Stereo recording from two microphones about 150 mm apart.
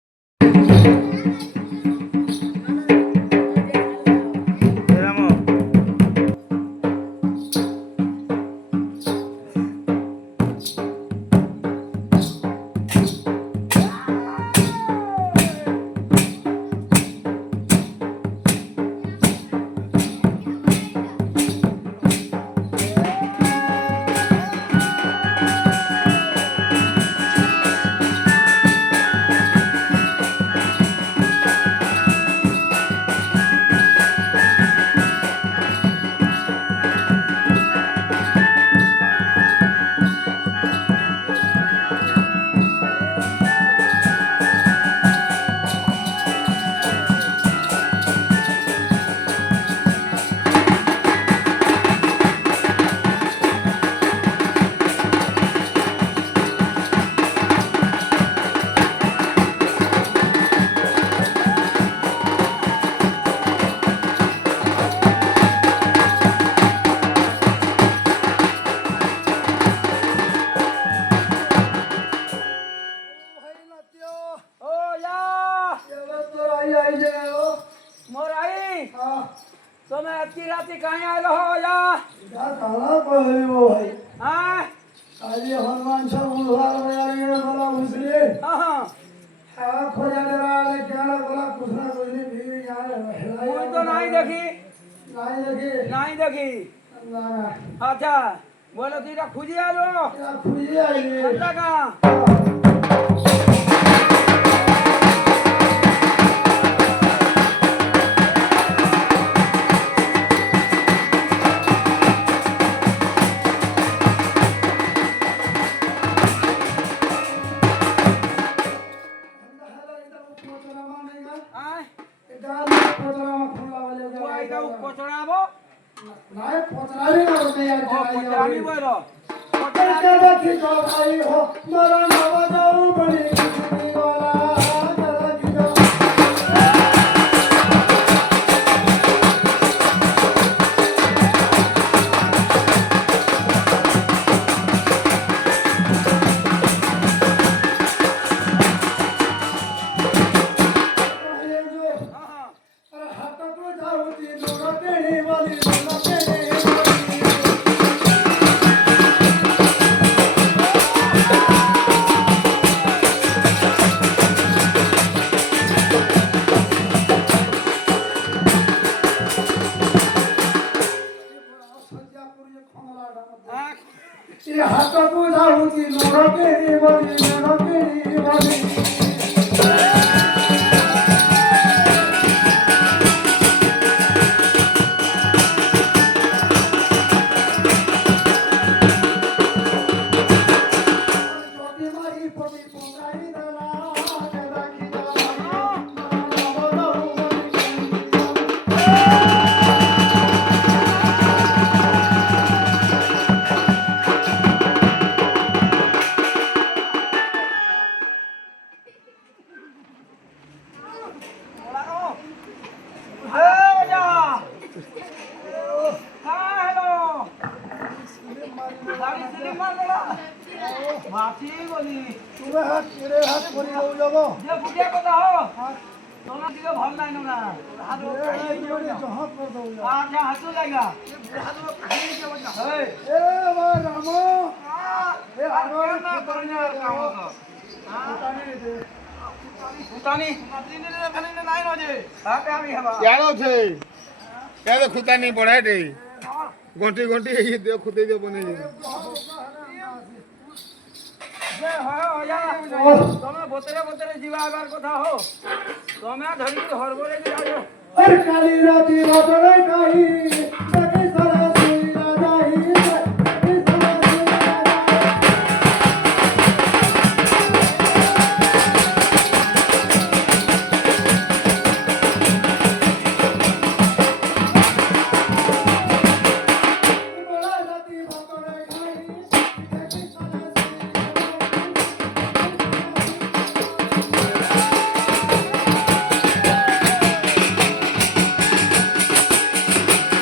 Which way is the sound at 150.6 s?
25° right (ahead or behind).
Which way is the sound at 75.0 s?
15° left (ahead or behind).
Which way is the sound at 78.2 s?
15° left (ahead or behind).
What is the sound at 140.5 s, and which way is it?
Music, 30° right (ahead or behind).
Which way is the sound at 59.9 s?
25° right (ahead or behind).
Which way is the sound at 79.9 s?
10° left (ahead or behind).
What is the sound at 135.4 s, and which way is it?
Music, 15° right (ahead or behind).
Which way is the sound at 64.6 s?
25° right (ahead or behind).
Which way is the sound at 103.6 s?
20° right (ahead or behind).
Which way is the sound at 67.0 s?
25° right (ahead or behind).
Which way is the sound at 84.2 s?
Centre (ahead or behind).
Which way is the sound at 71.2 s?
25° right (ahead or behind).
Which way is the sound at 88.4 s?
20° left (ahead or behind).